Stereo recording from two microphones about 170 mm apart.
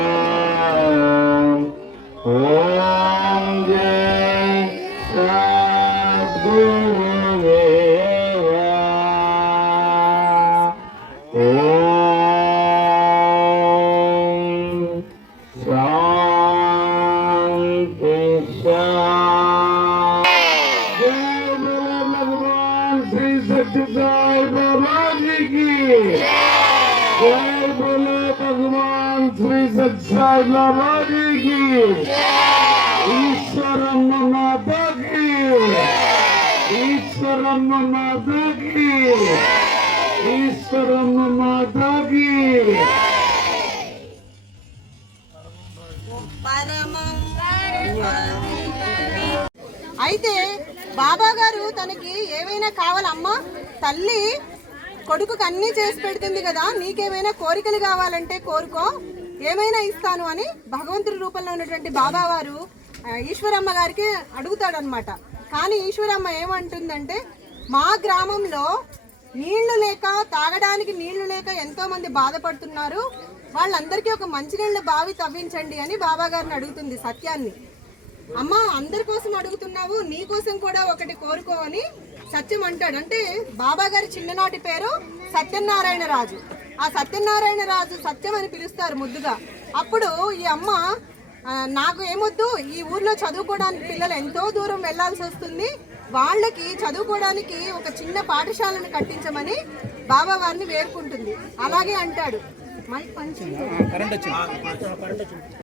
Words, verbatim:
जय बाबा जी की जय, बोलो भगवान श्री सच्चाई बाबा जी की, ईश्वर माता की, ईश्वर माता की, ईश्वर माता की। అయితే బాబా గారు తనకి ఏమైనా కావాలమ్మా, తల్లి కొడుకుకి అన్ని చేసి పెడుతుంది కదా, నీకేమైనా కోరికలు కావాలంటే కోరుకో, ఏమైనా ఇస్తాను అని భగవంతుడి రూపంలో ఉన్నటువంటి బాబా వారు ఈశ్వరమ్మ గారికి అడుగుతాడనమాట. కానీ ఈశ్వరమ్మ ఏమంటుందంటే, మా గ్రామంలో నీళ్లు లేక, తాగడానికి నీళ్లు లేక ఎంతో మంది బాధపడుతున్నారు, వాళ్ళందరికీ ఒక మంచినీళ్ళ బావి తవ్వించండి అని బాబా గారిని అడుగుతుంది సత్యాన్ని. అమ్మ అందరి కోసం అడుగుతున్నావు, నీ కోసం కూడా ఒకటి కోరుకో అని సత్యం అంటాడు. అంటే బాబా గారి చిన్ననాటి పేరు సత్యనారాయణ రాజు. ఆ సత్యనారాయణ రాజు సత్యం అని పిలుస్తారు ముద్దుగా. అప్పుడు ఈ అమ్మ, నాకు ఏమొద్దు, ఈ ఊర్లో చదువుకోవడానికి పిల్లలు ఎంతో దూరం వెళ్లాల్సి వస్తుంది, వాళ్ళకి చదువుకోవడానికి ఒక చిన్న పాఠశాలను కట్టించమని బాబా వారిని వేడుకుంటుంది. అలాగే అంటాడు.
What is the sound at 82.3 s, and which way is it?
A woman's voice, 60° left (ahead or behind).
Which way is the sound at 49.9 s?
Centre (ahead or behind).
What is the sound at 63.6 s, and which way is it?
A woman's voice, 10° left (ahead or behind).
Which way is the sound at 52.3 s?
5° right (ahead or behind).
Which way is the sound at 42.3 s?
35° right (ahead or behind).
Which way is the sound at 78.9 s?
50° left (ahead or behind).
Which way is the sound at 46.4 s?
80° left.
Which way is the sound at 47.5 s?
60° left (ahead or behind).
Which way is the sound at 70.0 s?
10° left (ahead or behind).